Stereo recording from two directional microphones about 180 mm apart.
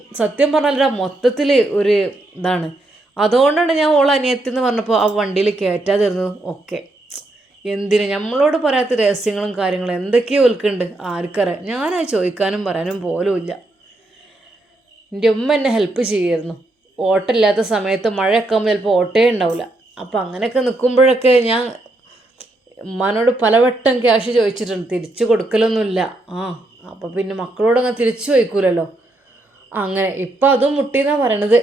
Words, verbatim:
സത്യം പറഞ്ഞാൽ മൊത്തത്തിൽ ഒരു ഇതാണ്. അതുകൊണ്ടാണ് ഞാൻ ഓൾ അനിയത്തിന്ന് പറഞ്ഞപ്പോൾ ആ വണ്ടിയിൽ കയറ്റാതിരുന്നു. ഓക്കെ, എന്തിന് നമ്മളോട് പറയാത്ത രഹസ്യങ്ങളും കാര്യങ്ങളും എന്തൊക്കെയോ ഓൽക്കുണ്ട്, ആർക്കറിയാം. ഞാനത് ചോദിക്കാനും പറയാനും പോലും ഇല്ല. എൻ്റെ ഉമ്മ എന്നെ ഹെൽപ്പ് ചെയ്യായിരുന്നു. ഓട്ടോ ഇല്ലാത്ത സമയത്ത് മഴയൊക്കെ ആകുമ്പോൾ ചിലപ്പോൾ ഓട്ടേ ഉണ്ടാവില്ല. അപ്പോൾ അങ്ങനെയൊക്കെ നിൽക്കുമ്പോഴൊക്കെ ഞാൻ ഉമ്മാനോട് പലവട്ടം ക്യാഷ് ചോദിച്ചിട്ടുണ്ട്, തിരിച്ചു കൊടുക്കലൊന്നുമില്ല. ആ അപ്പോൾ പിന്നെ മക്കളോടങ്ങ് തിരിച്ചു ചോദിക്കൂലല്ലോ. അങ്ങനെ ഇപ്പം അതും മുട്ടിയെന്നാണ് പറയണത്.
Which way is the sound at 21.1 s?
35° left (ahead or behind).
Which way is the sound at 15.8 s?
5° right (ahead or behind).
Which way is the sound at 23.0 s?
10° right (ahead or behind).